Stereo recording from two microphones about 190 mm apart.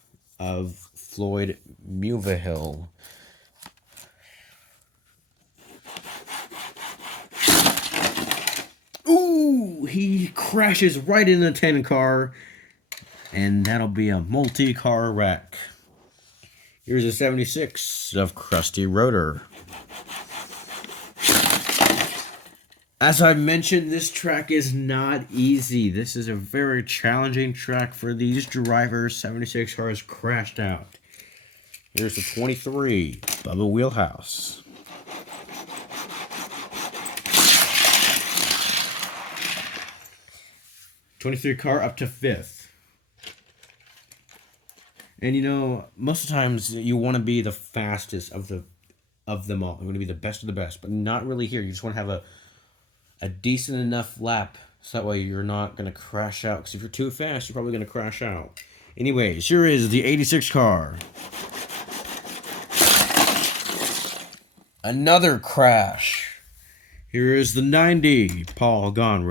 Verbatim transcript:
of Floyd Mulvihill. Ooh, he crashes right in the ten car, and that'll be a multi-car wreck. Here's a seventy-six of Crusty Rotor. As I mentioned, this track is not easy. This is a very challenging track for these drivers. seventy-six cars crashed out. Here's the twenty-three, Bubba Wheelhouse. twenty-three car up to fifth. And you know, most of the times you want to be the fastest of the of them all. You want to be the best of the best, but not really here. You just want to have a a decent enough lap, so that way you're not going to crash out. Because if you're too fast, you're probably going to crash out. Anyways, here is the eighty-six car. Another crash. Here is the ninety, Paul Gonrad.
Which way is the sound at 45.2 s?
60° left (ahead or behind).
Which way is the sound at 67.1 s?
45° left (ahead or behind).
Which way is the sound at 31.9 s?
35° left (ahead or behind).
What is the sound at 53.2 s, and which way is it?
Speech, 25° left (ahead or behind).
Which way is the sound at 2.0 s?
15° right (ahead or behind).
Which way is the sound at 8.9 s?
25° left (ahead or behind).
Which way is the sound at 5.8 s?
40° left (ahead or behind).